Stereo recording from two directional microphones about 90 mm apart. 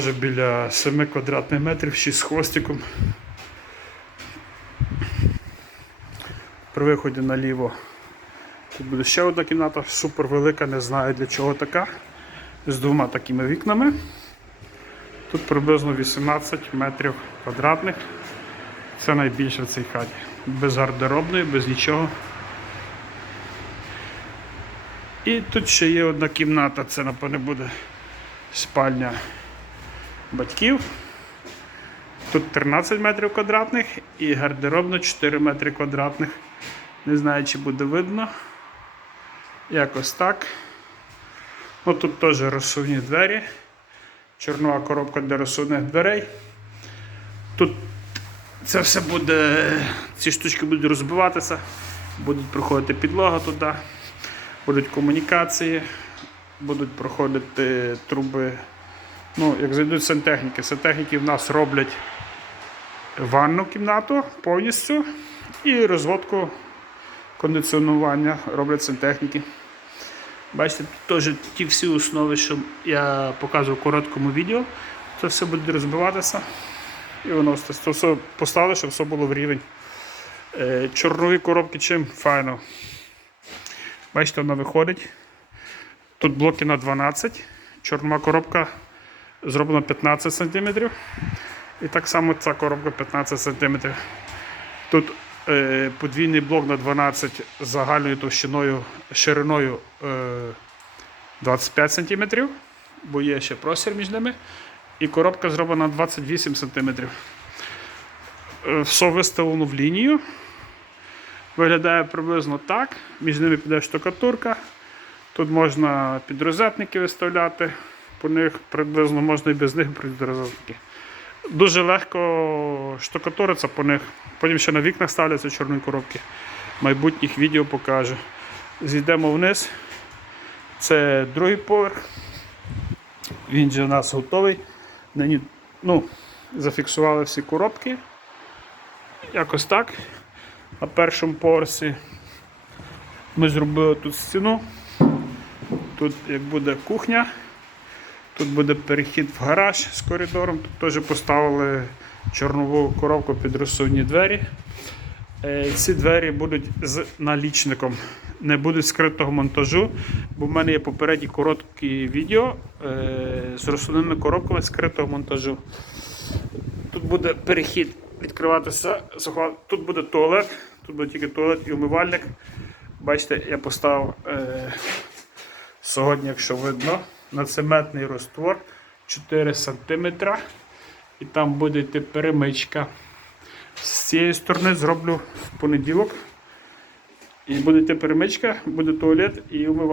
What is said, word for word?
Вже біля семи квадратних метрів, шість з хвостиком. При виході наліво тут буде ще одна кімната, супер велика, не знаю для чого така, з двома такими вікнами. Тут приблизно вісімнадцять метрів квадратних, це найбільше в цій хаті. Без гардеробної, без нічого. І тут ще є одна кімната, це напевне буде спальня батьків. Тут тринадцять метрів квадратних і гардеробна чотири метри квадратних. Не знаю, чи буде видно. Якось так. Ну, тут теж розсувні двері. Чорнова коробка для розсувних дверей. Тут це все буде, ці штучки будуть розбиватися, будуть проходити підлога туди, будуть комунікації, будуть проходити труби. Ну, як зайдуть сантехніки, сантехніки в нас роблять ванну кімнату повністю і розводку кондиціонування роблять сантехніки. Бачите, тут теж ті всі основи, що я показував в короткому відео, це все буде розбиватися і воно все поставили, щоб все було в рівень. Чорнові коробки чим? Файно. Бачите, вона виходить. Тут блоки на дванадцять, чорнова коробка зроблена п'ятнадцять сантиметрів. І так само ця коробка п'ятнадцять сантиметрів. Тут е, подвійний блок на дванадцять з загальною товщиною, шириною е, двадцять п'ять сантиметрів, бо є ще простір між ними. І коробка зроблена на двадцять вісім сантиметрів. Е, все виставлено в лінію. Виглядає приблизно так. Між ними піде штукатурка. Тут можна підрозетники виставляти. По них приблизно можна і без них підрозетники. Дуже легко штукатуриться по них. Потім ще на вікнах ставляться чорні коробки. Майбутніх відео покажу. Зійдемо вниз. Це другий поверх. Він же у нас готовий. Нині, ну, зафіксували всі коробки. Якось так. На першому поверсі ми зробили тут стіну. Тут як буде кухня. Тут буде перехід в гараж з коридором. Тут теж поставили чорнову коробку під розсувні двері. Ці двері будуть з налічником, не будуть скритого монтажу, бо в мене є попередні короткі відео з розсувними коробками скритого монтажу. Тут буде перехід відкриватися, тут буде туалет, тут буде тільки туалет і умивальник. Бачите, я поставив е, сьогодні, якщо видно, на цементний розтвор чотири сантиметри, і там буде йти перемичка. З цієї сторони зроблю в понеділок, і буде йти перемичка, буде туалет і умивальник.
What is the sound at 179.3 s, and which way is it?
Speech, 15° left (ahead or behind).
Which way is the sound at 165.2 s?
55° left (ahead or behind).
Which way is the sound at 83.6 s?
30° left (ahead or behind).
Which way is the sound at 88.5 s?
35° left (ahead or behind).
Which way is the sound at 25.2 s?
25° left (ahead or behind).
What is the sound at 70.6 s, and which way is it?
Speech, 30° left (ahead or behind).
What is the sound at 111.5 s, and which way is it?
Speech, 10° left (ahead or behind).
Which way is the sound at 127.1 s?
15° left (ahead or behind).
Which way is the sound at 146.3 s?
20° left (ahead or behind).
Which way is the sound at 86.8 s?
30° left (ahead or behind).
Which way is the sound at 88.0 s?
25° left (ahead or behind).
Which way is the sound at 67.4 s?
50° left (ahead or behind).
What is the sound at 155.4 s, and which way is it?
Speech, 50° left (ahead or behind).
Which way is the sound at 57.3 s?
30° left (ahead or behind).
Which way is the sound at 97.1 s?
20° left (ahead or behind).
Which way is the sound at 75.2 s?
25° left (ahead or behind).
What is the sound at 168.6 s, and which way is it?
Speech, 90° left.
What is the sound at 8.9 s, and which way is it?
Speech, 45° left (ahead or behind).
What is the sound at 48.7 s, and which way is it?
Speech, 20° left (ahead or behind).